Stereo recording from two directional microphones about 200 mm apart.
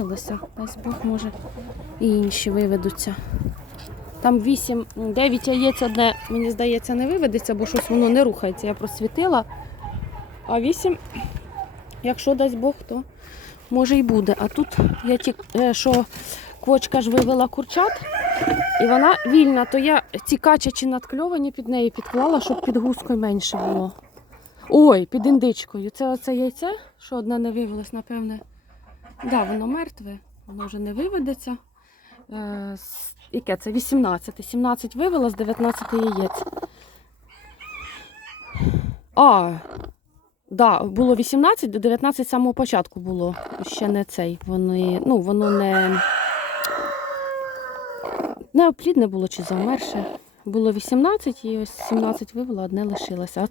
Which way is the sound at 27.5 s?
40° left (ahead or behind).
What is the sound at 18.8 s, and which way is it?
Speech, 30° left (ahead or behind).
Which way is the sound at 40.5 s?
30° left (ahead or behind).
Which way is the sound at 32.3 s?
20° left (ahead or behind).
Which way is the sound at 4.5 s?
25° left (ahead or behind).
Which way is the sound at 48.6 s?
30° left (ahead or behind).